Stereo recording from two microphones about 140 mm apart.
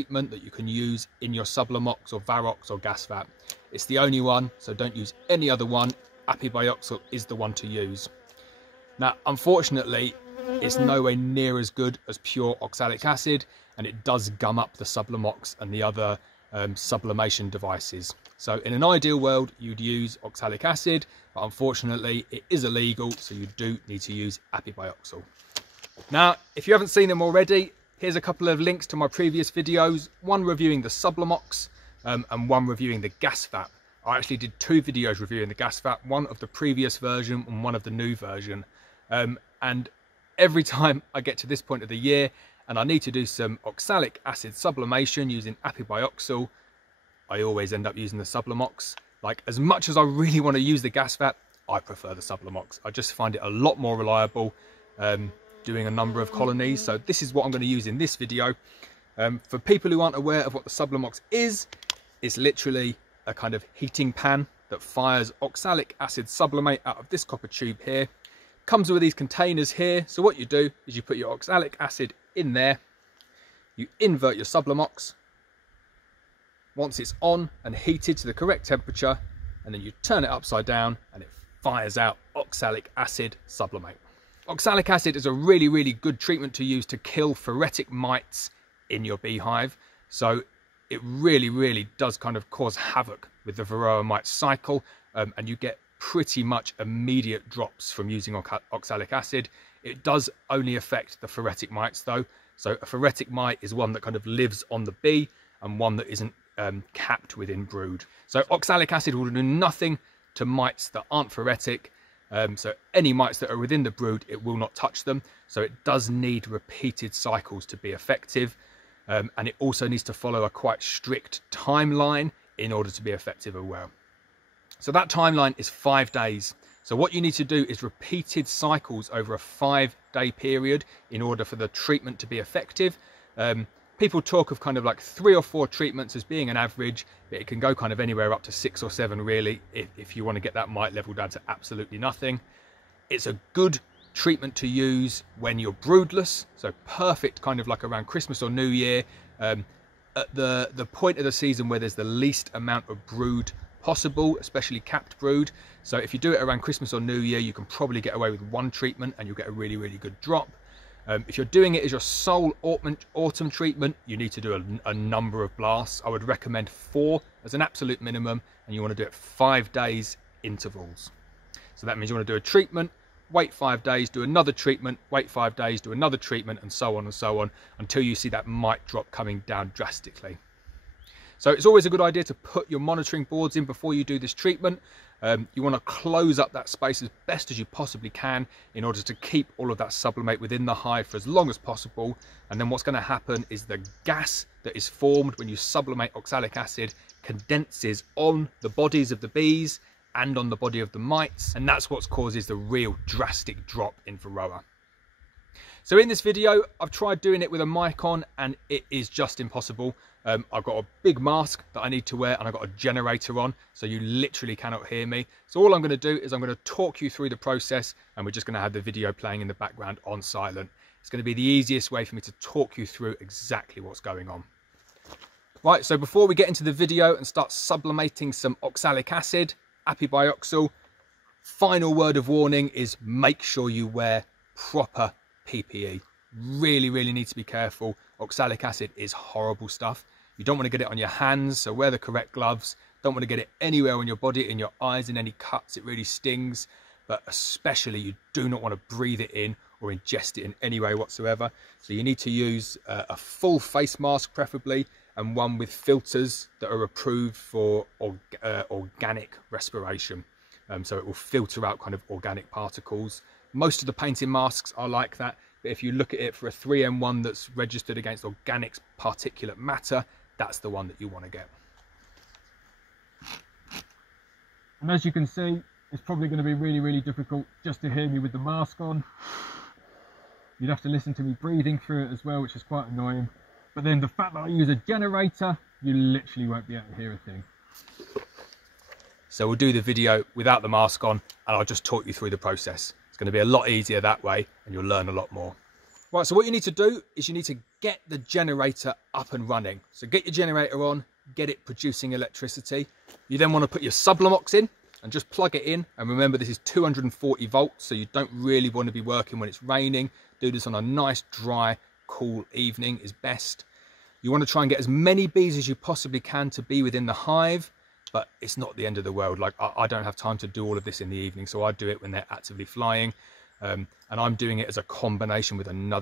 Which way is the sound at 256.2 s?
15° right (ahead or behind).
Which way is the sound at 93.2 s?
10° right (ahead or behind).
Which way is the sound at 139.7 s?
10° right (ahead or behind).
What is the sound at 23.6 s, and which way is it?
Speech, 25° right (ahead or behind).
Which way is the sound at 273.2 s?
25° right (ahead or behind).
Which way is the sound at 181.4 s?
10° right (ahead or behind).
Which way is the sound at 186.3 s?
10° right (ahead or behind).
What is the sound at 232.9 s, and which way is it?
Speech, 20° right (ahead or behind).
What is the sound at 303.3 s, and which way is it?
Speech, 15° right (ahead or behind).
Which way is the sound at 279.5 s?
15° right (ahead or behind).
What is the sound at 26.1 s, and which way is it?
Speech, centre (ahead or behind).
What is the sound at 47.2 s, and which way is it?
Speech, 15° right (ahead or behind).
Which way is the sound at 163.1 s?
10° right (ahead or behind).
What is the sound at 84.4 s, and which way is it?
Speech, 10° right (ahead or behind).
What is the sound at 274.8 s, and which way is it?
Speech, 20° right (ahead or behind).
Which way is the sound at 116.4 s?
10° right (ahead or behind).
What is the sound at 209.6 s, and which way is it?
A man's voice, 10° right (ahead or behind).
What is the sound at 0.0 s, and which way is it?
Speech, 25° right (ahead or behind).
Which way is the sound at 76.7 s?
20° right (ahead or behind).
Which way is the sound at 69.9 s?
15° right (ahead or behind).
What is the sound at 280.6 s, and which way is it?
Speech, 20° right (ahead or behind).